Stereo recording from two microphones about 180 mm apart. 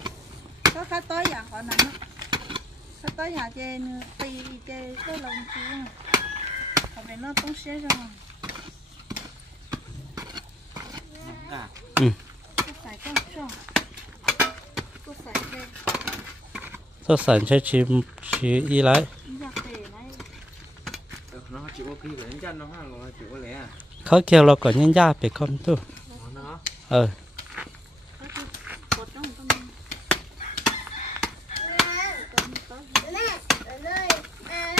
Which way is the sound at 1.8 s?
25° right (ahead or behind).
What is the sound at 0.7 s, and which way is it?
Chop, 10° right (ahead or behind).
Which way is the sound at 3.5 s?
15° right (ahead or behind).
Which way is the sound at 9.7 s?
20° right (ahead or behind).